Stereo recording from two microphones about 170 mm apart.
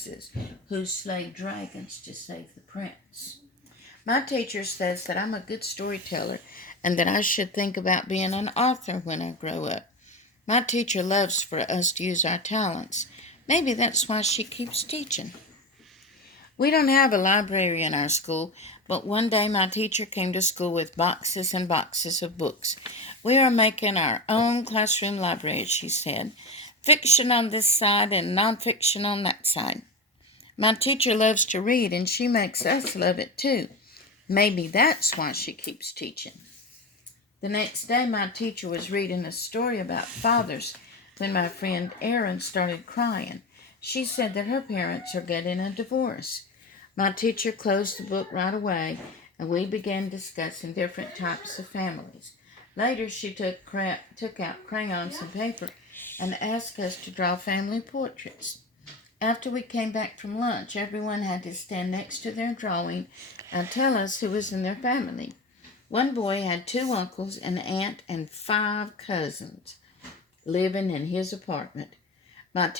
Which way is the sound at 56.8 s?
60° left (ahead or behind).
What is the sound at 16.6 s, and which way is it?
Speech, 65° left (ahead or behind).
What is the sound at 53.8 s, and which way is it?
Speech, 50° left (ahead or behind).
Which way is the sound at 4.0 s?
65° left (ahead or behind).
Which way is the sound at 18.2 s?
40° left (ahead or behind).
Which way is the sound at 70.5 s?
40° left (ahead or behind).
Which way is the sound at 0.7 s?
50° left (ahead or behind).